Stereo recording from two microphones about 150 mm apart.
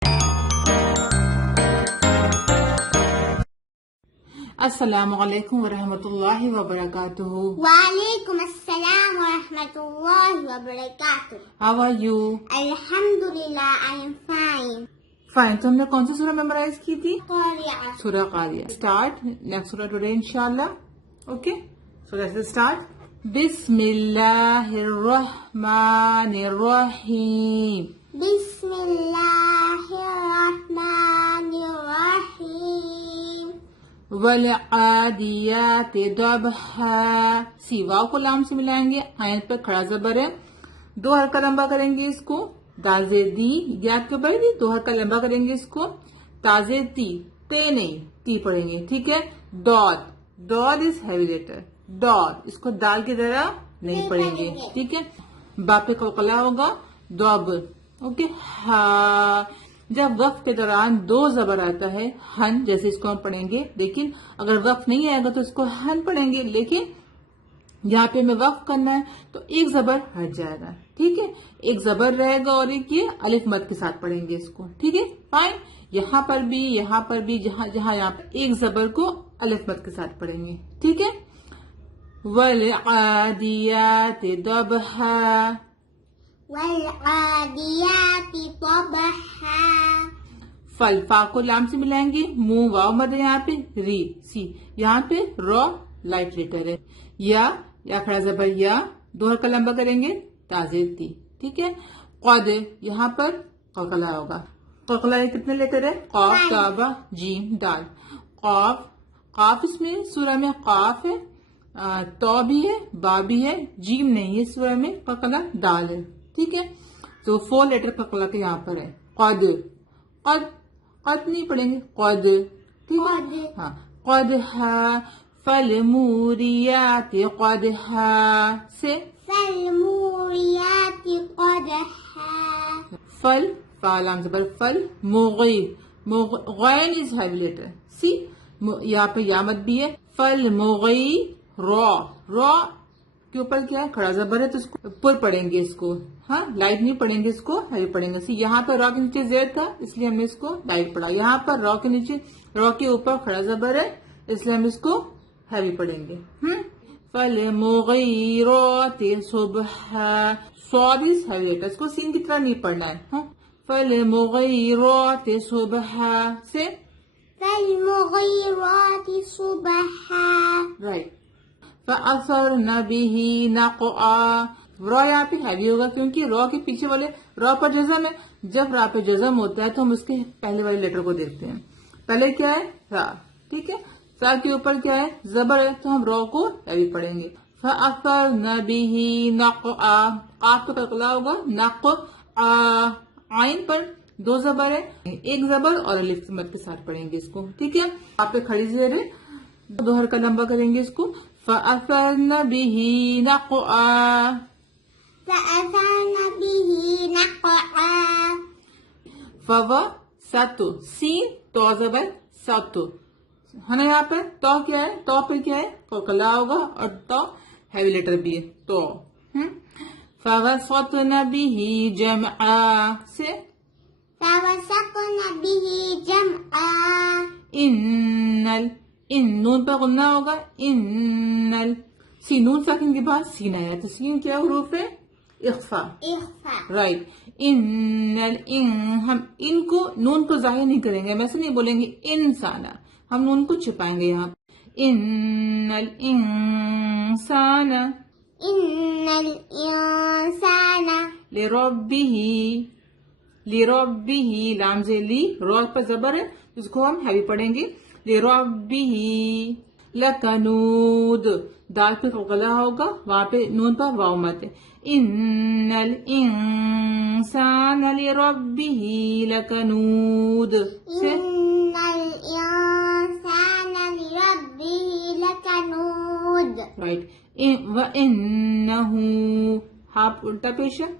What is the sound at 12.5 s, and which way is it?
A child's voice, 40° left (ahead or behind).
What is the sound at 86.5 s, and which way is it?
Child singing, 25° left (ahead or behind).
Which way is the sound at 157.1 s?
40° right (ahead or behind).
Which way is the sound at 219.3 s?
75° right (ahead or behind).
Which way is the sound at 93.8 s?
35° right (ahead or behind).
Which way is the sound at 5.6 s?
55° right (ahead or behind).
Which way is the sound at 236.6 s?
35° right (ahead or behind).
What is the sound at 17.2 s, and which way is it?
Speech, 45° left (ahead or behind).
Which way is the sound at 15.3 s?
15° right (ahead or behind).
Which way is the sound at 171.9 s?
30° right (ahead or behind).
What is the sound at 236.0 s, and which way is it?
A child's voice, 45° left (ahead or behind).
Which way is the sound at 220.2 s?
35° right (ahead or behind).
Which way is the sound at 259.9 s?
40° right (ahead or behind).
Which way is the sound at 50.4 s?
20° right (ahead or behind).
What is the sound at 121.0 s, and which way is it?
Speech, 30° right (ahead or behind).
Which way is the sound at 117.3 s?
40° right (ahead or behind).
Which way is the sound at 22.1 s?
20° right (ahead or behind).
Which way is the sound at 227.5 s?
40° right (ahead or behind).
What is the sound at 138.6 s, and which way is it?
Speech, 35° right (ahead or behind).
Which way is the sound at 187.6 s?
35° right (ahead or behind).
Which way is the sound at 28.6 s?
30° left (ahead or behind).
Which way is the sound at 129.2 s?
40° left (ahead or behind).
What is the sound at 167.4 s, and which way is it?
Child singing, 45° left (ahead or behind).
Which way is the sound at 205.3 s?
40° left (ahead or behind).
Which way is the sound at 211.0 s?
60° right (ahead or behind).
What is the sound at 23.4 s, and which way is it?
Mantra, 30° right (ahead or behind).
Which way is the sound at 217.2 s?
60° right (ahead or behind).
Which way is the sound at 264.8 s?
45° right (ahead or behind).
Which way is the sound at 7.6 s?
35° left (ahead or behind).